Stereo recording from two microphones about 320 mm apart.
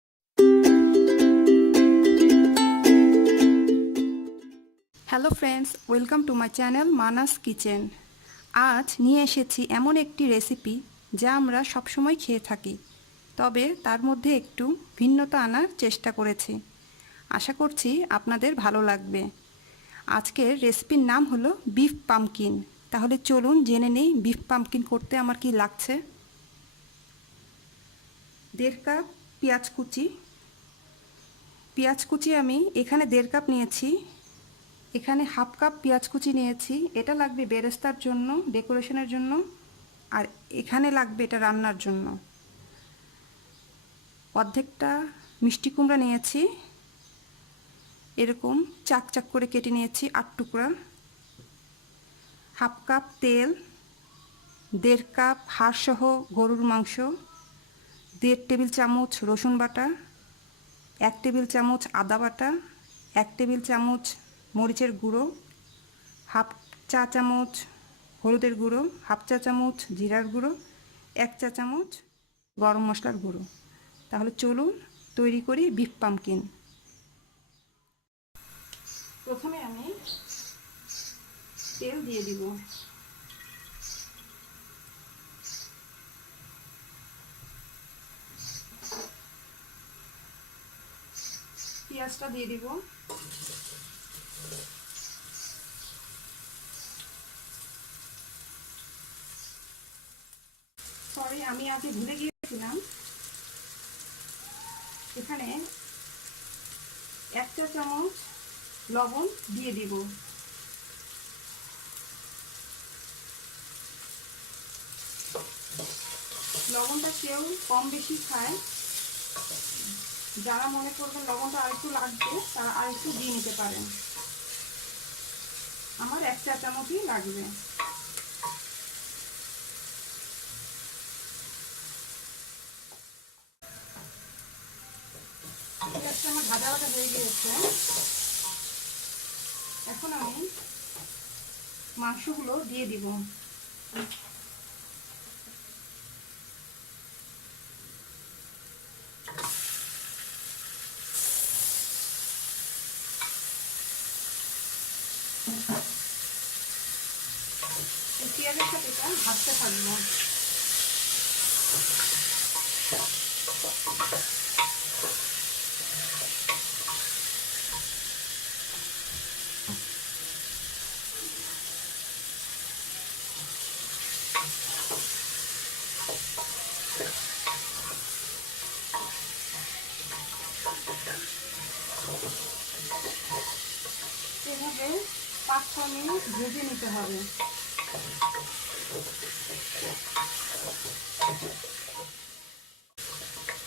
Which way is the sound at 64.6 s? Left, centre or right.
Left.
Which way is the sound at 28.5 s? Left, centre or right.
Left.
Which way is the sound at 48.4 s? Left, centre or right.
Left.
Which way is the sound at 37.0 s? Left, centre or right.
Left.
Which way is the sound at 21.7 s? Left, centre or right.
Left.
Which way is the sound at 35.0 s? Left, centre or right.
Left.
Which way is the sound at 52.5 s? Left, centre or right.
Left.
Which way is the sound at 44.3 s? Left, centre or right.
Left.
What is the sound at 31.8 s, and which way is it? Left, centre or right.
A woman's voice, left.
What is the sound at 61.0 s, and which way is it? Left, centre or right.
A woman's voice, left.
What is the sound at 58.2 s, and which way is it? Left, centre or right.
A woman's voice, left.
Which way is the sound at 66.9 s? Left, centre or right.
Left.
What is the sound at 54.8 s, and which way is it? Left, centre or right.
A woman's voice, left.